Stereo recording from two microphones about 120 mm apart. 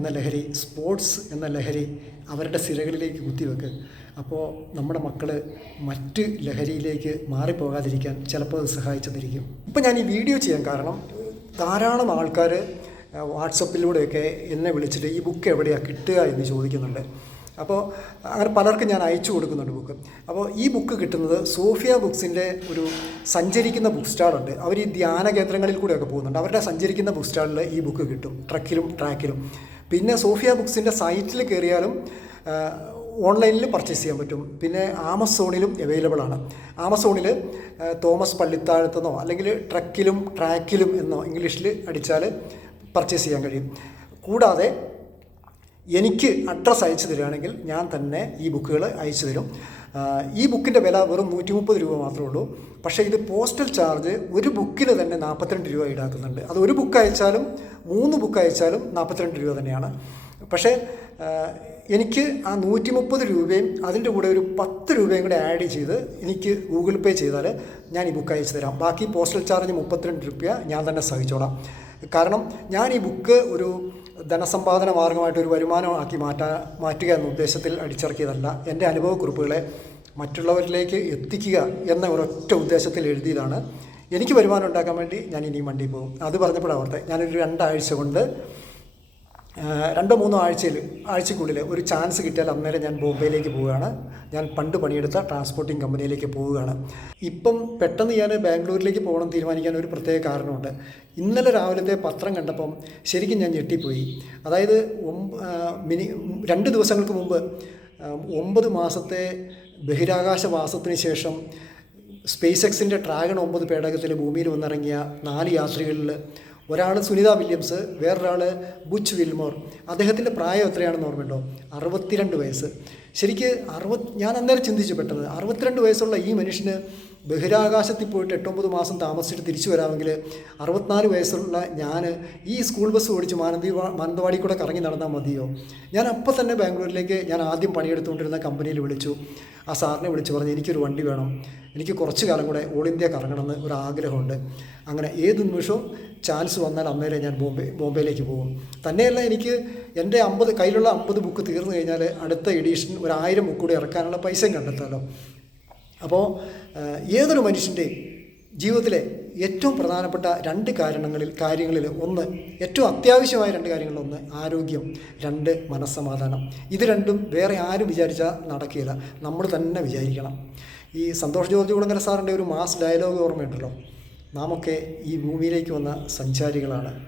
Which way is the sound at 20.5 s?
20° right (ahead or behind).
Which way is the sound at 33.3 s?
15° right (ahead or behind).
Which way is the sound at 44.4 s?
15° right (ahead or behind).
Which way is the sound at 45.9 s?
15° right (ahead or behind).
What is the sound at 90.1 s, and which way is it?
A man's voice, 15° right (ahead or behind).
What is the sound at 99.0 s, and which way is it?
A man's voice, 20° left (ahead or behind).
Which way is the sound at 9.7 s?
15° right (ahead or behind).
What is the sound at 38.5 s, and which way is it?
A man's voice, 15° right (ahead or behind).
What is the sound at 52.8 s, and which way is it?
Speech, 15° right (ahead or behind).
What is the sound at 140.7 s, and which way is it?
Speech, 20° left (ahead or behind).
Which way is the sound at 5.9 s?
5° right (ahead or behind).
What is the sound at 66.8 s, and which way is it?
A man's voice, 20° right (ahead or behind).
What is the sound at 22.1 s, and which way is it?
A man's voice, 15° right (ahead or behind).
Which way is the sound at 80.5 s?
15° right (ahead or behind).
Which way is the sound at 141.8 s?
Centre (ahead or behind).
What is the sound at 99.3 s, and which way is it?
A man's voice, 5° right (ahead or behind).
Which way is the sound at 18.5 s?
15° right (ahead or behind).